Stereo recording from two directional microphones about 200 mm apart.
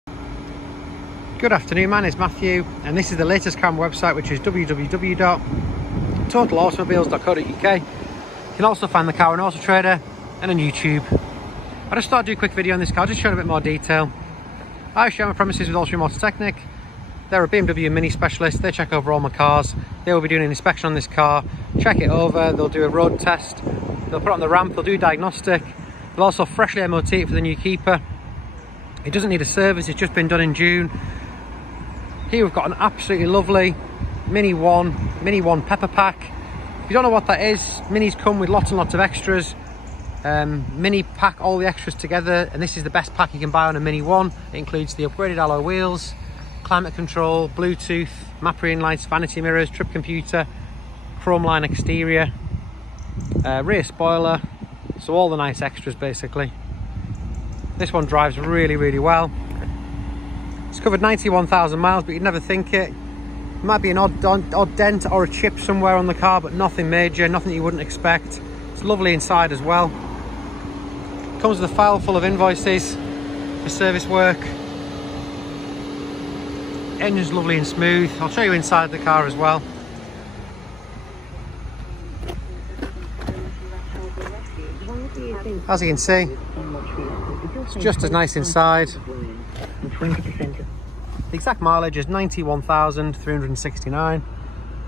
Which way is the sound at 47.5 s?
5° right (ahead or behind).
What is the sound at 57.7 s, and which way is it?
Speech, 5° right (ahead or behind).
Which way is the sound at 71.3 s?
Centre (ahead or behind).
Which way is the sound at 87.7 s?
20° right (ahead or behind).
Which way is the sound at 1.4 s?
5° right (ahead or behind).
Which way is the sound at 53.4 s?
5° right (ahead or behind).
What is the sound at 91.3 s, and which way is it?
Speech, 10° right (ahead or behind).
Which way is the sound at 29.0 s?
5° right (ahead or behind).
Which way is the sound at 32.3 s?
5° right (ahead or behind).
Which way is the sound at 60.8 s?
10° right (ahead or behind).